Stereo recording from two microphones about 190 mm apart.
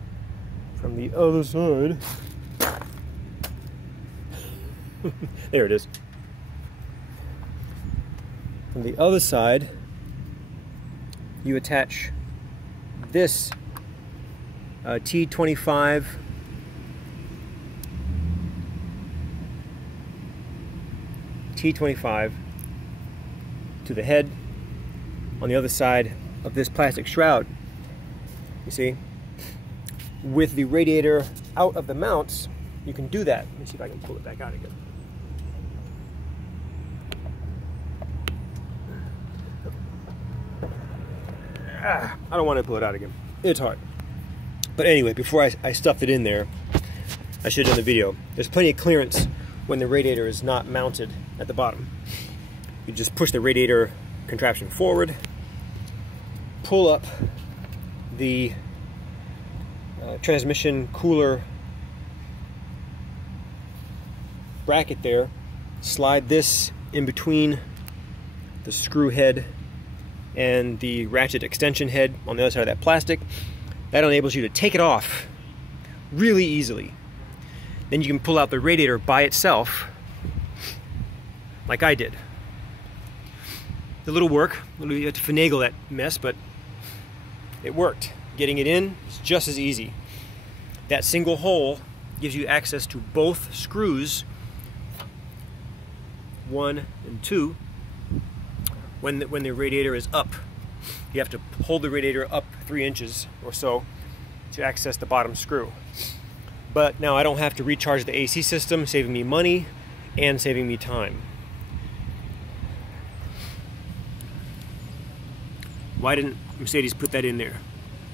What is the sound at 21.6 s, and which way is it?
Speech, centre (ahead or behind).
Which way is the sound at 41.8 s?
10° left (ahead or behind).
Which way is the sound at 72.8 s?
10° right (ahead or behind).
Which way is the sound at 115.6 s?
5° left (ahead or behind).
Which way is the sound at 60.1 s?
30° left (ahead or behind).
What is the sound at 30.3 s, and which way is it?
Speech, centre (ahead or behind).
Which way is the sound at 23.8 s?
Centre (ahead or behind).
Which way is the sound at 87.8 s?
Centre (ahead or behind).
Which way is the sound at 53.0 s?
10° left (ahead or behind).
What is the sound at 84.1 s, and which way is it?
Speech, centre (ahead or behind).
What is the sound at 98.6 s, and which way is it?
Speech, centre (ahead or behind).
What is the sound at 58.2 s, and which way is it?
Speech, 25° left (ahead or behind).